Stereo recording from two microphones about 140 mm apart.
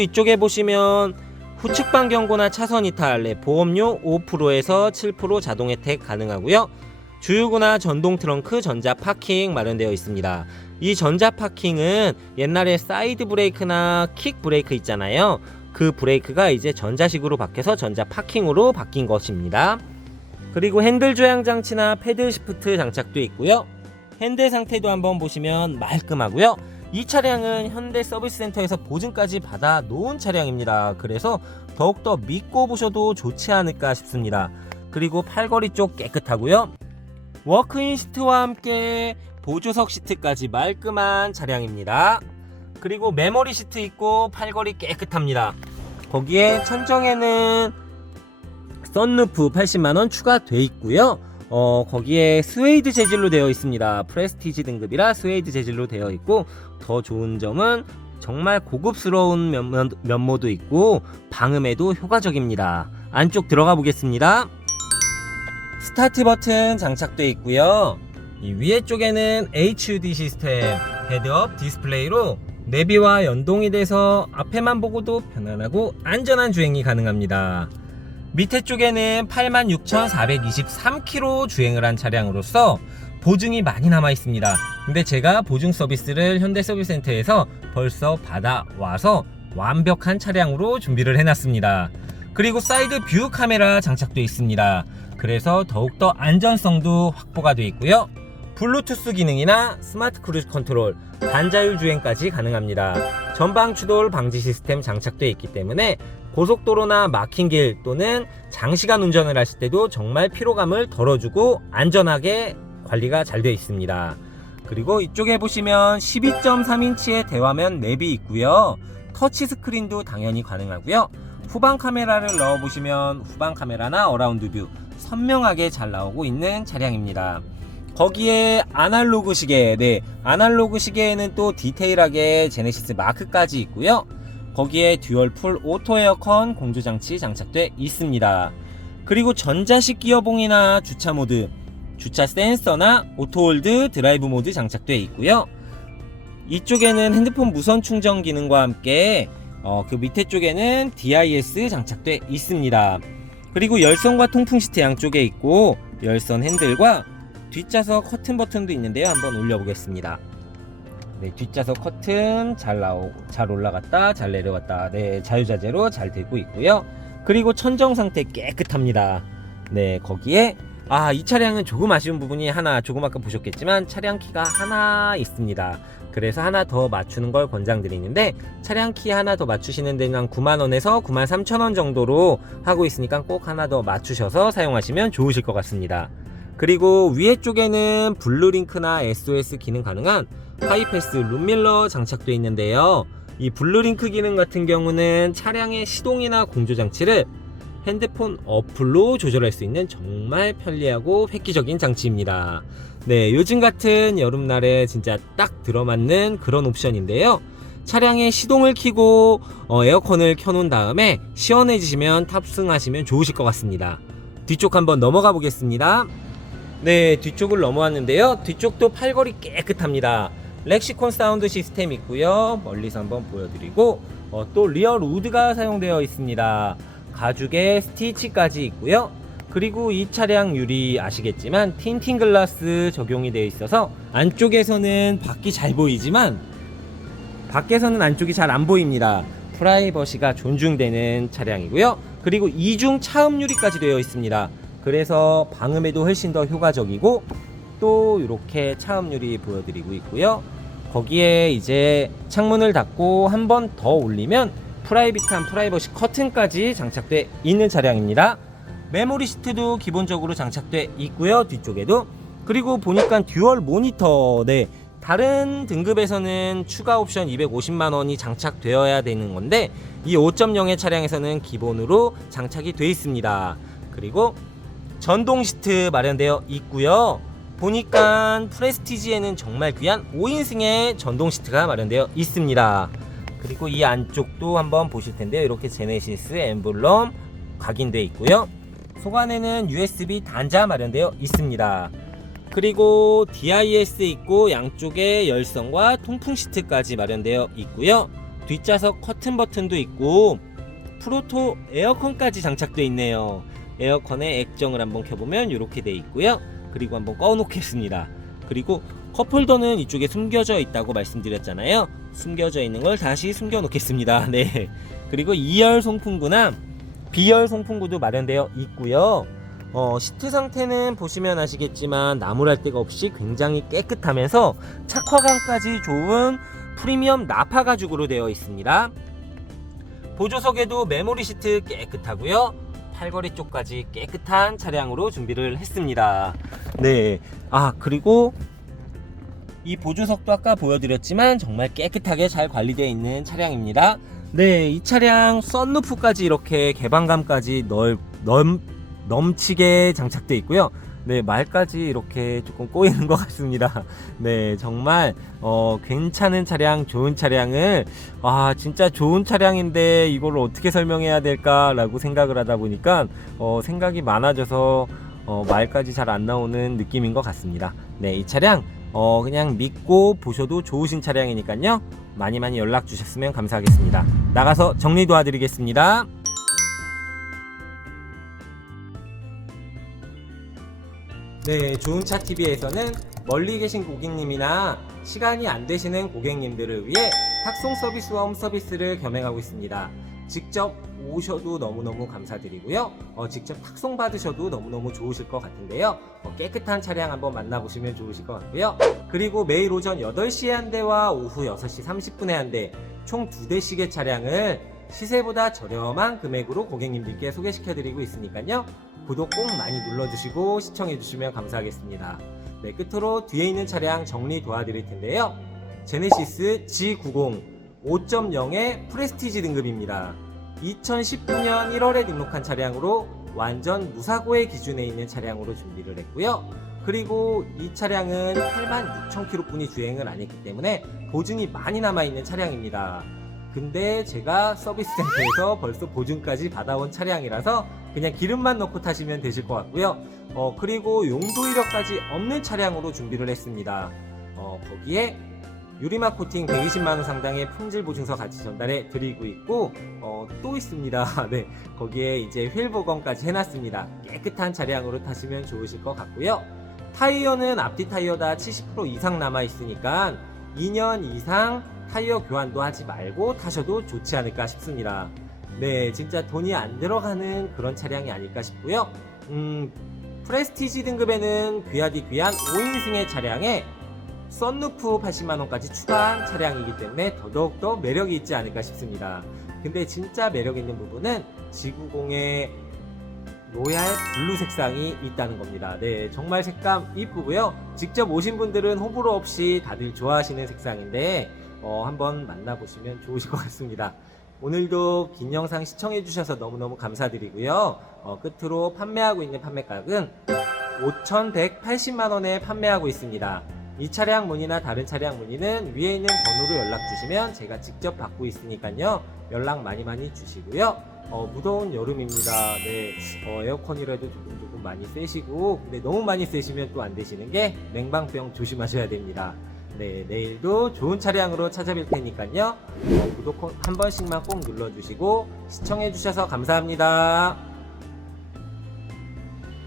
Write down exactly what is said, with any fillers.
이쪽에 보시면 후측방 경고나 차선 이탈, 네, 보험료 오 퍼센트에서 칠 퍼센트 자동 혜택 가능하고요. 주유구나 전동 트렁크 전자 파킹 마련되어 있습니다. 이 전자 파킹은 옛날에 사이드 브레이크나 킥 브레이크 있잖아요. 그 브레이크가 이제 전자식으로 바뀌어서 전자 파킹으로 바뀐 것입니다. 그리고 핸들 조향 장치나 패들 시프트 장착도 있고요. 핸들 상태도 한번 보시면 말끔하고요. 이 차량은 현대 서비스 센터에서 보증까지 받아 놓은 차량입니다. 그래서 더욱더 믿고 보셔도 좋지 않을까 싶습니다. 그리고 팔걸이 쪽 깨끗하고요. 워크인 시트와 함께 보조석 시트까지 말끔한 차량입니다. 그리고 메모리 시트 있고 팔걸이 깨끗합니다. 거기에 천정에는 썬루프 팔십만 원 추가돼 있고요. 어, 거기에 스웨이드 재질로 되어 있습니다. 프레스티지 등급이라 스웨이드 재질로 되어 있고, 더 좋은 점은 정말 고급스러운 면모, 면모도 있고 방음에도 효과적입니다. 안쪽 들어가 보겠습니다. 스타트 버튼 장착되어 있고요. 이 위에 쪽에는 에이치 유 디 시스템 헤드업 디스플레이로 내비와 연동이 돼서 앞에만 보고도 편안하고 안전한 주행이 가능합니다. 밑에 쪽에는 팔만 육천사백이십삼 킬로미터 주행을 한 차량으로서 보증이 많이 남아 있습니다. 근데 제가 보증 서비스를 현대 서비스 센터에서 벌써 받아와서 완벽한 차량으로 준비를 해놨습니다. 그리고 사이드 뷰 카메라 장착되어 있습니다. 그래서 더욱더 안전성도 확보가 되어 있고요. 블루투스 기능이나 스마트 크루즈 컨트롤, 반자율 주행까지 가능합니다. 전방 추돌 방지 시스템 장착되어 있기 때문에 고속도로나 막힌 길 또는 장시간 운전을 하실 때도 정말 피로감을 덜어주고 안전하게 관리가 잘 되어 있습니다. 그리고 이쪽에 보시면 십이 점 삼 인치의 대화면 내비 있고요. 터치 스크린도 당연히 가능하고요. 후방 카메라를 넣어보시면 후방 카메라나 어라운드 뷰 선명하게 잘 나오고 있는 차량입니다. 거기에 아날로그 시계, 네, 아날로그 시계에는 또 디테일하게 제네시스 마크까지 있고요. 거기에 듀얼 풀 오토 에어컨 공조장치 장착되어 있습니다. 그리고 전자식 기어봉이나 주차 모드, 주차 센서나 오토홀드 드라이브 모드 장착되어 있고요. 이쪽에는 핸드폰 무선 충전 기능과 함께 어, 그 밑에 쪽에는 디 아이 에스 장착되어 있습니다. 그리고 열선과 통풍 시트 양쪽에 있고 열선 핸들과 뒷좌석 커튼 버튼도 있는데요. 한번 올려보겠습니다. 네, 뒷좌석 커튼 잘 나오고 잘 올라갔다 잘 내려갔다, 네, 자유자재로 잘 되고 있고요. 그리고 천정 상태 깨끗합니다. 네, 거기에 아, 이 차량은 조금 아쉬운 부분이 하나, 조금 아까 보셨겠지만 차량 키가 하나 있습니다. 그래서 하나 더 맞추는 걸 권장드리는데, 차량 키 하나 더 맞추시는 데는 한 구만 원에서 구만 삼천 원 정도로 하고 있으니까 꼭 하나 더 맞추셔서 사용하시면 좋으실 것 같습니다. 그리고 위에 쪽에는 블루링크나 에스 오 에스 기능 가능한 하이패스 룸밀러 장착되어 있는데요. 이 블루링크 기능 같은 경우는 차량의 시동이나 공조장치를 핸드폰 어플로 조절할 수 있는 정말 편리하고 획기적인 장치입니다. 네, 요즘 같은 여름날에 진짜 딱 들어맞는 그런 옵션인데요. 차량의 시동을 켜고 어, 에어컨을 켜놓은 다음에 시원해지시면 탑승하시면 좋으실 것 같습니다. 뒤쪽 한번 넘어가 보겠습니다. 네, 뒤쪽을 넘어왔는데요. 뒤쪽도 팔걸이 깨끗합니다. 렉시콘 사운드 시스템 있고요. 멀리서 한번 보여드리고 어, 또 리얼 우드가 사용되어 있습니다. 가죽의 스티치까지 있고요. 그리고 이 차량 유리 아시겠지만 틴팅 글라스 적용이 되어 있어서 안쪽에서는 밖이 잘 보이지만 밖에서는 안쪽이 잘 안 보입니다. 프라이버시가 존중되는 차량이고요. 그리고 이중 차음 유리까지 되어 있습니다. 그래서 방음에도 훨씬 더 효과적이고, 또 이렇게 차음 유리 보여드리고 있고요. 거기에 이제 창문을 닫고 한 번 더 올리면 프라이빗한 프라이버시 커튼까지 장착되어 있는 차량입니다. 메모리 시트도 기본적으로 장착되어 있고요. 뒤쪽에도. 그리고 보니까 듀얼 모니터, 네, 다른 등급에서는 추가 옵션 이백오십만 원이 장착되어야 되는 건데 이 오 점 영의 차량에서는 기본으로 장착이 되어 있습니다. 그리고 전동 시트 마련되어 있고요. 보니까 프레스티지에는 정말 귀한 오 인승의 전동 시트가 마련되어 있습니다. 그리고 이 안쪽도 한번 보실 텐데요. 이렇게 제네시스 엠블럼 각인되어 있고요. 속안에는 유에스비 단자 마련되어 있습니다. 그리고 디아이에스 있고 양쪽에 열선과 통풍 시트까지 마련되어 있고요. 뒷좌석 커튼 버튼도 있고 프로토 에어컨까지 장착되어 있네요. 에어컨의 액정을 한번 켜보면 이렇게 되어 있고요. 그리고 한번 꺼놓겠습니다. 그리고 컵홀더는 이쪽에 숨겨져 있다고 말씀드렸잖아요. 숨겨져 있는 걸 다시 숨겨 놓겠습니다. 네. 그리고 이열 송풍구나 비열 송풍구도 마련되어 있고요. 어, 시트 상태는 보시면 아시겠지만 나무랄 데가 없이 굉장히 깨끗하면서 착화감까지 좋은 프리미엄 나파 가죽으로 되어 있습니다. 보조석에도 메모리 시트 깨끗하고요. 팔걸이 쪽까지 깨끗한 차량으로 준비를 했습니다. 네. 아, 그리고 이 보조석도 아까 보여드렸지만 정말 깨끗하게 잘 관리되어 있는 차량입니다. 네, 이 차량 썬루프까지 이렇게 개방감까지 넓, 넓, 넘치게 장착되어 있고요. 네, 말까지 이렇게 조금 꼬이는 것 같습니다. 네, 정말 어, 괜찮은 차량, 좋은 차량을 아 진짜 좋은 차량인데 이걸 어떻게 설명해야 될까라고 생각을 하다 보니까 어, 생각이 많아져서 어, 말까지 잘 안 나오는 느낌인 것 같습니다. 네, 이 차량 어, 그냥 믿고 보셔도 좋으신 차량이니까요. 많이 많이 연락 주셨으면 감사하겠습니다. 나가서 정리 도와드리겠습니다. 네, 좋은차티비에서는 멀리 계신 고객님이나 시간이 안 되시는 고객님들을 위해 탁송 서비스와 홈 서비스를 겸행하고 있습니다. 직접 오셔도 너무너무 감사드리고요. 어, 직접 탁송 받으셔도 너무너무 좋으실 것 같은데요. 어, 깨끗한 차량 한번 만나보시면 좋으실 것 같고요. 그리고 매일 오전 여덟 시에 한 대와 오후 여섯 시 삼십 분에 한 대, 총 두 대씩의 차량을 시세보다 저렴한 금액으로 고객님들께 소개시켜드리고 있으니까요. 구독 꼭 많이 눌러주시고 시청해주시면 감사하겠습니다. 네, 끝으로 뒤에 있는 차량 정리 도와드릴 텐데요. 제네시스 지 구십 오 점 영의 프레스티지 등급입니다. 이천십구 년 일월에 등록한 차량으로 완전 무사고의 기준에 있는 차량으로 준비를 했고요. 그리고 이 차량은 팔만 육천 킬로미터 뿐이 주행을 안 했기 때문에 보증이 많이 남아있는 차량입니다. 근데 제가 서비스 센터에서 벌써 보증까지 받아온 차량이라서 그냥 기름만 넣고 타시면 되실 것 같고요. 어, 그리고 용도 이력까지 없는 차량으로 준비를 했습니다. 어, 거기에 유리막 코팅 백이십만 원 상당의 품질 보증서 같이 전달해 드리고 있고 어, 또 있습니다. 네, 거기에 이제 휠 복원까지 해놨습니다. 깨끗한 차량으로 타시면 좋으실 것 같고요. 타이어는 앞뒤 타이어 다 칠십 퍼센트 이상 남아 있으니까 이 년 이상 타이어 교환도 하지 말고 타셔도 좋지 않을까 싶습니다. 네, 진짜 돈이 안 들어가는 그런 차량이 아닐까 싶고요. 음, 프레스티지 등급에는 귀하디 귀한 오 인승의 차량에 썬루프 팔십만 원까지 추가한 차량이기 때문에 더더욱더 매력이 있지 않을까 싶습니다. 근데 진짜 매력 있는 부분은 지 구십의 로얄 블루 색상이 있다는 겁니다. 네, 정말 색감 이쁘고요. 직접 오신 분들은 호불호 없이 다들 좋아하시는 색상인데 어, 한번 만나보시면 좋으실 것 같습니다. 오늘도 긴 영상 시청해주셔서 너무너무 감사드리고요. 어, 끝으로 판매하고 있는 판매가격은 오천백팔십만 원에 판매하고 있습니다. 이 차량 문의나 다른 차량 문의는 위에 있는 번호로 연락 주시면 제가 직접 받고 있으니까요. 연락 많이 많이 주시고요. 어, 무더운 여름입니다. 네, 어, 에어컨이라도 조금 조금 많이 쐬시고, 근데 너무 많이 쐬시면 또 안 되시는 게 냉방병 조심하셔야 됩니다. 네, 내일도 좋은 차량으로 찾아뵐 테니까요. 어, 구독 한 번씩만 꼭 눌러주시고 시청해주셔서 감사합니다.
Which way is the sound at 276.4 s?
5° left (ahead or behind).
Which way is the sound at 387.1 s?
Centre (ahead or behind).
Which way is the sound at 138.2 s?
45° left (ahead or behind).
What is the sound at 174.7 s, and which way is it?
Speech, 15° left (ahead or behind).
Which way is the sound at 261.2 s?
15° right (ahead or behind).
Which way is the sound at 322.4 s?
30° right (ahead or behind).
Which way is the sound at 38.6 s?
35° right (ahead or behind).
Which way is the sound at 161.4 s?
65° right (ahead or behind).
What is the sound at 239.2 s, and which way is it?
Music, 50° right (ahead or behind).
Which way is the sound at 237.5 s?
20° right (ahead or behind).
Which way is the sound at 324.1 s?
5° right (ahead or behind).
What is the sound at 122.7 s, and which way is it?
Speech, 20° left (ahead or behind).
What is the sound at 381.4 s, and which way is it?
Speech, 25° left (ahead or behind).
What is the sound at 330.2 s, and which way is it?
Speech, 5° right (ahead or behind).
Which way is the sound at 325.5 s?
20° right (ahead or behind).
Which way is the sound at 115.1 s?
20° left (ahead or behind).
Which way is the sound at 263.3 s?
20° right (ahead or behind).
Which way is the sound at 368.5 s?
25° left (ahead or behind).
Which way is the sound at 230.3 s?
10° right (ahead or behind).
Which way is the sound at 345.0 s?
80° right.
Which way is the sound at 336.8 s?
25° left (ahead or behind).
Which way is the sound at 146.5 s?
50° left (ahead or behind).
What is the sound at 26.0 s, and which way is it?
Speech, 20° left (ahead or behind).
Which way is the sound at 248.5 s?
10° left (ahead or behind).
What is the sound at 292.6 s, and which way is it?
Speech, 40° left (ahead or behind).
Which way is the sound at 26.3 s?
Centre (ahead or behind).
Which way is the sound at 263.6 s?
45° right (ahead or behind).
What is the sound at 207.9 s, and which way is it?
Speech, 45° left (ahead or behind).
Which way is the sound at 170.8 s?
Centre (ahead or behind).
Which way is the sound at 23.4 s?
40° left (ahead or behind).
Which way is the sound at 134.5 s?
40° left (ahead or behind).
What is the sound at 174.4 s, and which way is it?
Music, centre (ahead or behind).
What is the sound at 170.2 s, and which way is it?
Speech, 20° right (ahead or behind).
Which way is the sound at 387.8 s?
20° left (ahead or behind).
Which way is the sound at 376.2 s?
Centre (ahead or behind).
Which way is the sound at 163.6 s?
80° right.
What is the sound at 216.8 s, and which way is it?
A man's voice, centre (ahead or behind).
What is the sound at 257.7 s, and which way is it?
Speech, 20° right (ahead or behind).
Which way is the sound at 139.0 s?
55° left (ahead or behind).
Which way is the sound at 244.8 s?
15° right (ahead or behind).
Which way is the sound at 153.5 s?
65° left (ahead or behind).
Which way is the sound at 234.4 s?
70° left (ahead or behind).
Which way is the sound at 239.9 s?
Centre (ahead or behind).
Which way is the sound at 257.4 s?
5° right (ahead or behind).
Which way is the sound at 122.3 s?
Centre (ahead or behind).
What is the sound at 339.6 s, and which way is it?
Speech, 55° right (ahead or behind).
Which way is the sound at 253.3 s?
5° left (ahead or behind).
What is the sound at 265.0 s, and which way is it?
Speech, 5° right (ahead or behind).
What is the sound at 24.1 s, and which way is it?
Speech, 55° left (ahead or behind).